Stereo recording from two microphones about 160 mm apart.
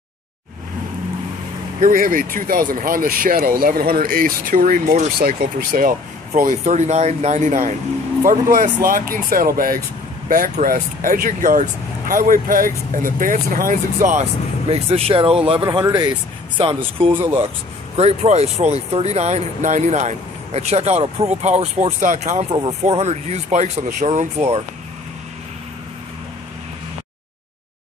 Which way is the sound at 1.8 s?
55° right (ahead or behind).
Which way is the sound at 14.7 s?
35° right (ahead or behind).